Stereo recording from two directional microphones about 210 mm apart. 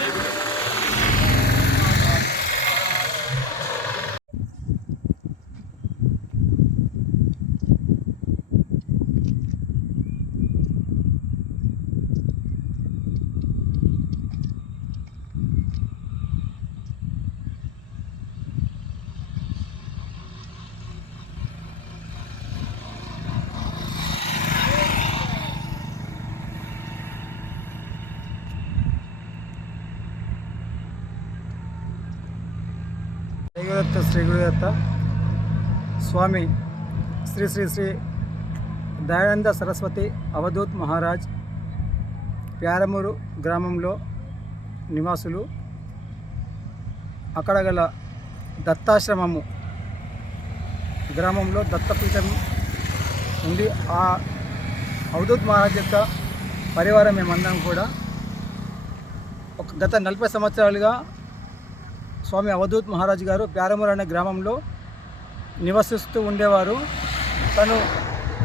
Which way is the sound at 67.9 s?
15° left (ahead or behind).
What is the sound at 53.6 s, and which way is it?
Speech, 15° left (ahead or behind).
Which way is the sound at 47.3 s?
Centre (ahead or behind).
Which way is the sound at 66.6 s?
25° left (ahead or behind).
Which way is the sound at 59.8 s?
Centre (ahead or behind).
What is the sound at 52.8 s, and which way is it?
Vehicle, 50° left (ahead or behind).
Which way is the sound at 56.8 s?
5° left (ahead or behind).